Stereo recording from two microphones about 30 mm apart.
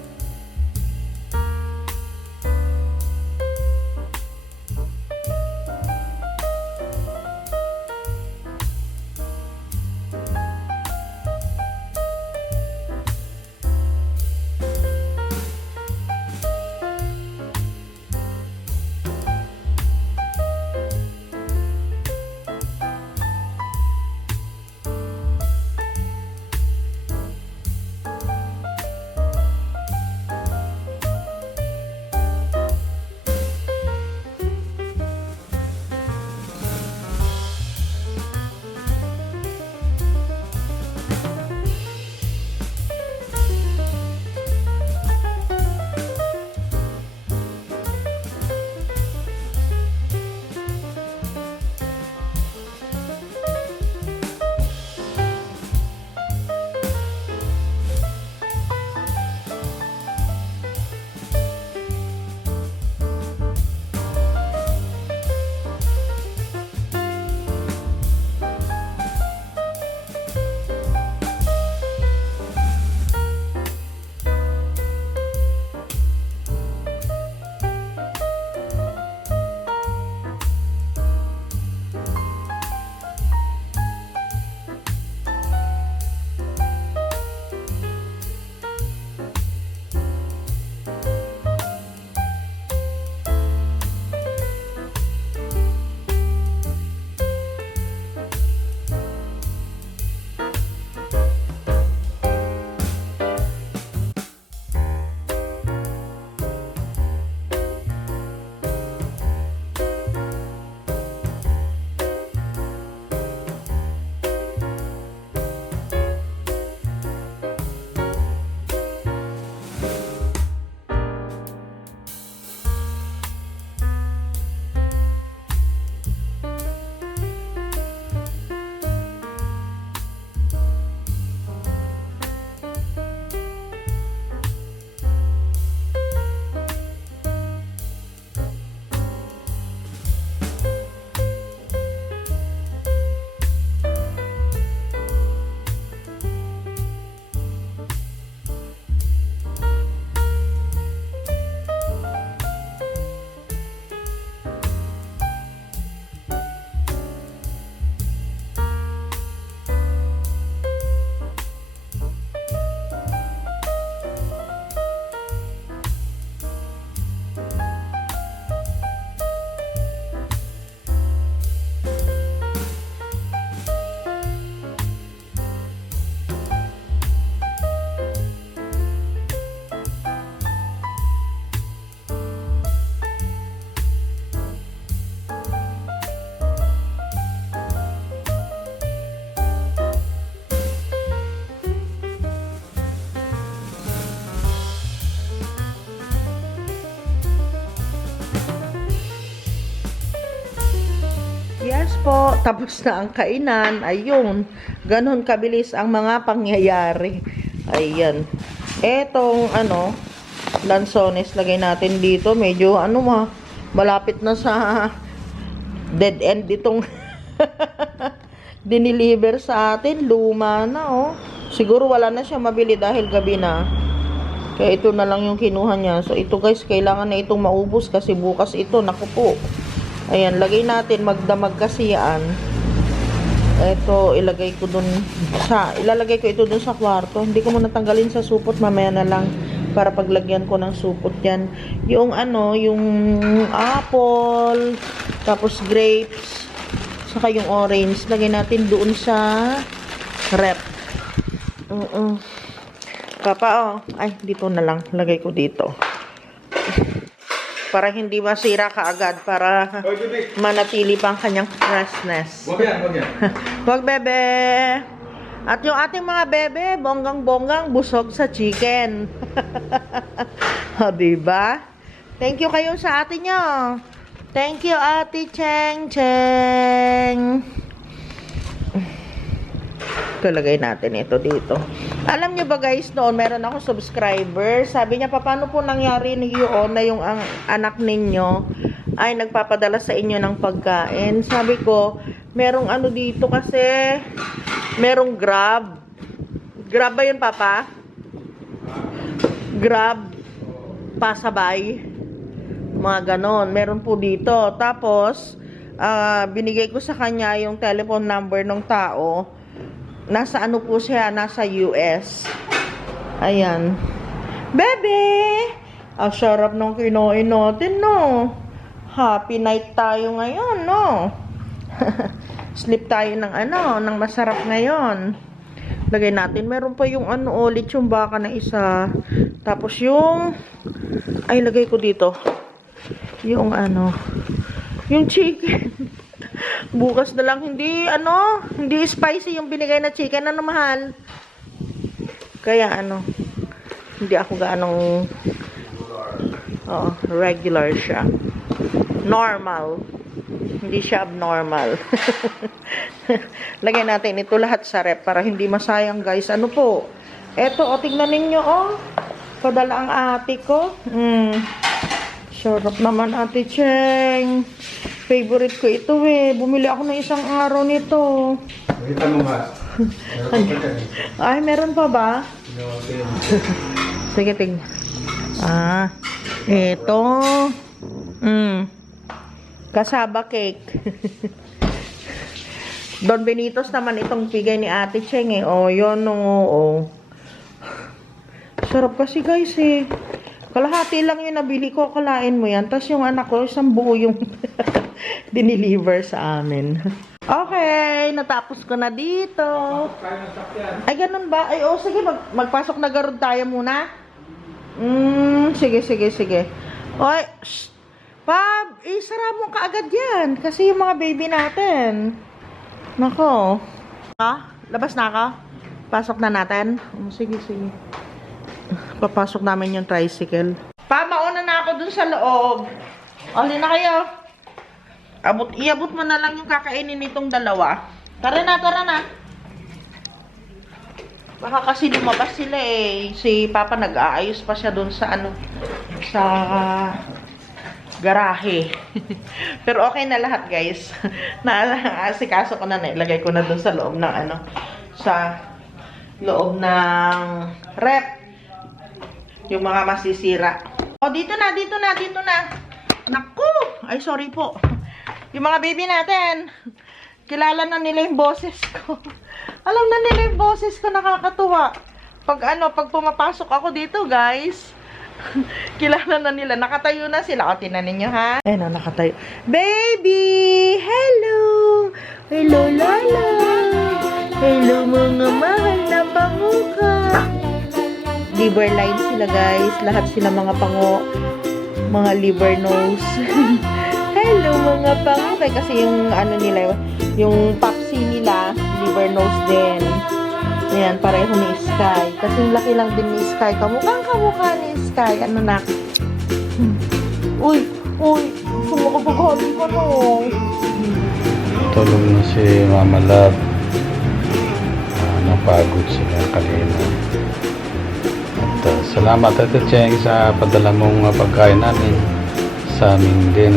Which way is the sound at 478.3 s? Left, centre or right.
Centre.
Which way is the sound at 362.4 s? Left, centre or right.
Centre.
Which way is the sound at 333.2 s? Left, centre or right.
Left.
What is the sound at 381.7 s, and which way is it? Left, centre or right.
Cupboard open or close, centre.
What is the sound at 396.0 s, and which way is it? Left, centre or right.
Speech, left.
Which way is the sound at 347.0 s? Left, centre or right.
Left.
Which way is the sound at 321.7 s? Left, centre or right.
Left.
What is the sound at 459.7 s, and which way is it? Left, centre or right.
Speech, centre.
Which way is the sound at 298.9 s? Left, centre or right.
Left.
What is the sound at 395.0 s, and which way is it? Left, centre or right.
A woman's voice, left.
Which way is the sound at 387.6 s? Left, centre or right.
Left.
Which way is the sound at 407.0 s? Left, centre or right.
Left.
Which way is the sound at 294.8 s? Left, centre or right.
Left.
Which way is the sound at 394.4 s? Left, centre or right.
Left.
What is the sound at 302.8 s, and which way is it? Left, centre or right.
Speech, left.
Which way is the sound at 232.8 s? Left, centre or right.
Centre.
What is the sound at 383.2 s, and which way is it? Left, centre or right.
Speech, left.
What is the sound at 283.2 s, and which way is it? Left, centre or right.
A woman's voice, left.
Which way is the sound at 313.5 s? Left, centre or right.
Centre.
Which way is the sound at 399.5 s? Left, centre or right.
Left.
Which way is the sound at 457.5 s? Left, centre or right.
Centre.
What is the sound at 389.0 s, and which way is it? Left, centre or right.
Speech, left.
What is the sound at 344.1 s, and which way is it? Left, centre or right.
Speech, left.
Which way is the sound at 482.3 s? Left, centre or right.
Centre.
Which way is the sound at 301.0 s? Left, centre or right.
Left.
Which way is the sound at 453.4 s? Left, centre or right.
Left.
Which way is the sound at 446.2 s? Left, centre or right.
Centre.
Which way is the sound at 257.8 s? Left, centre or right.
Left.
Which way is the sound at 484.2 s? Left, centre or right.
Centre.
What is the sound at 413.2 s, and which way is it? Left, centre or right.
A woman's voice, left.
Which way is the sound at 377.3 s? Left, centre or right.
Centre.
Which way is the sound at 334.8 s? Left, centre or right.
Left.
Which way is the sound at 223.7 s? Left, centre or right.
Centre.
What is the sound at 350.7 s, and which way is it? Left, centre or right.
Speech, left.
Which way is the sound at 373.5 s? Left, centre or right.
Centre.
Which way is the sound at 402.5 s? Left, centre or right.
Left.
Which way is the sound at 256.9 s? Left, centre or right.
Centre.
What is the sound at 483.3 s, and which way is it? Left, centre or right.
Music, centre.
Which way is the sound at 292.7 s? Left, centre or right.
Left.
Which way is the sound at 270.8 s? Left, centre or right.
Left.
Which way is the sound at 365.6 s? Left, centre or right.
Left.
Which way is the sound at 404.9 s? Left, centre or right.
Left.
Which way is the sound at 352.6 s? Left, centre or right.
Left.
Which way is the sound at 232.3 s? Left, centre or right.
Centre.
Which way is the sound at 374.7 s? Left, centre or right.
Centre.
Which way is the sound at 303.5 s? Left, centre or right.
Left.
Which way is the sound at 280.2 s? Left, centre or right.
Left.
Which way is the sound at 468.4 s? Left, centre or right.
Centre.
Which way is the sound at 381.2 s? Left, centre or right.
Left.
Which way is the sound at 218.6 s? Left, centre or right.
Centre.